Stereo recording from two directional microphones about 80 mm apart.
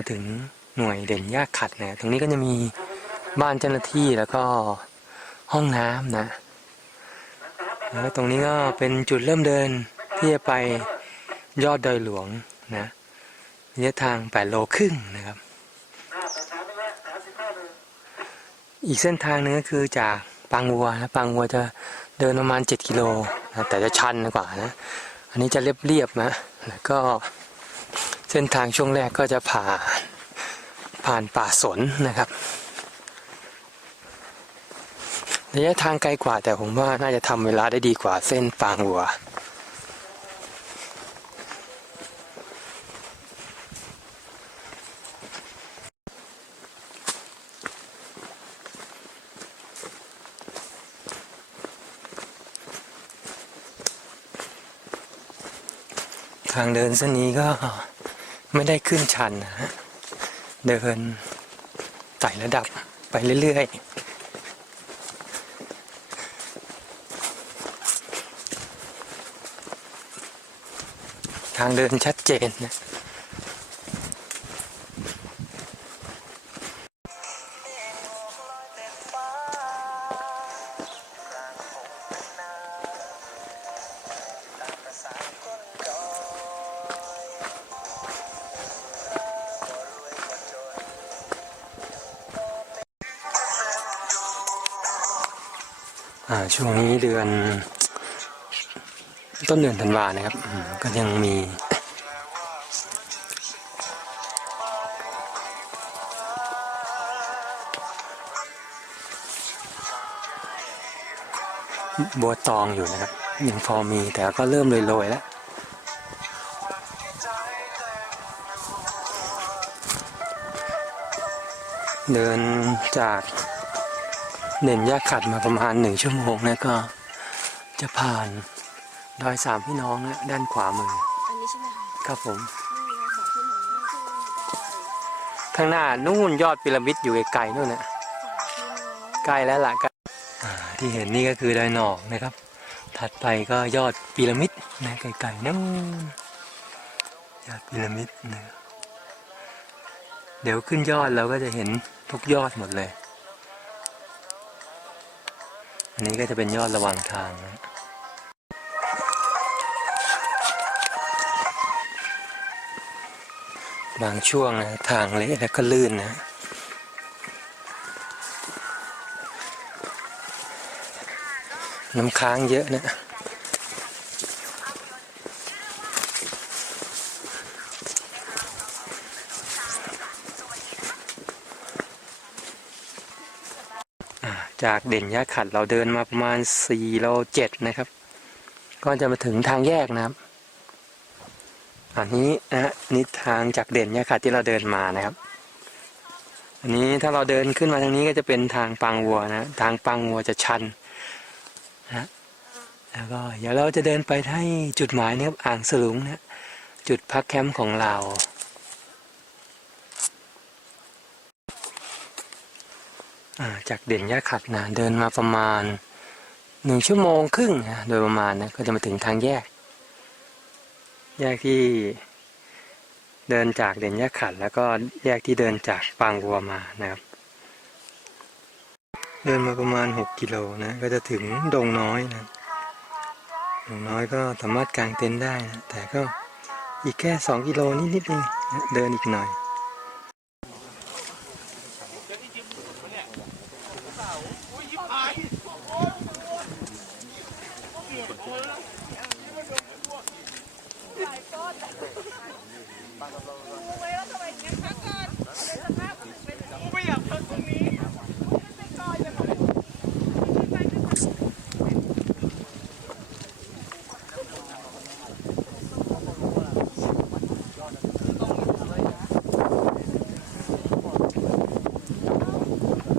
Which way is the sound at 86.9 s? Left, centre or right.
Centre.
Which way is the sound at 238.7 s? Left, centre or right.
Centre.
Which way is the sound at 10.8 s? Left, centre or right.
Left.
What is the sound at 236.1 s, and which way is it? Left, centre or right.
Music, right.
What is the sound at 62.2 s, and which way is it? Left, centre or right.
Speech, centre.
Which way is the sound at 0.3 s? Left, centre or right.
Left.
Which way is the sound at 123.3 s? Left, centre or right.
Right.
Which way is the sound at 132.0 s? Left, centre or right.
Centre.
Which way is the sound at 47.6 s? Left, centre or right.
Centre.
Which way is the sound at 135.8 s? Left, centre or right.
Centre.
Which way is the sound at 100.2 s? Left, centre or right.
Right.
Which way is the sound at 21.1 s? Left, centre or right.
Centre.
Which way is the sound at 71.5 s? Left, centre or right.
Centre.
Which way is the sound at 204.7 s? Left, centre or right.
Left.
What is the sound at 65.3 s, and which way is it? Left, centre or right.
Walk, centre.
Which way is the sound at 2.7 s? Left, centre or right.
Right.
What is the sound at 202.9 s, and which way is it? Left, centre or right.
Speech, centre.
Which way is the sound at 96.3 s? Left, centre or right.
Centre.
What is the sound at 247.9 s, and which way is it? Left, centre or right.
Boat, right.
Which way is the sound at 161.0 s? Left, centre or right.
Right.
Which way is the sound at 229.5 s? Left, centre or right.
Centre.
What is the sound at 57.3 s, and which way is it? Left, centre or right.
Speech, centre.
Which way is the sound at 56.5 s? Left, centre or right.
Centre.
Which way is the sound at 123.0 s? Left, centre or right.
Right.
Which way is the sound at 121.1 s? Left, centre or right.
Right.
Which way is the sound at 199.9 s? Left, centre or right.
Left.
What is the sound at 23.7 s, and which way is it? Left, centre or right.
Speech, centre.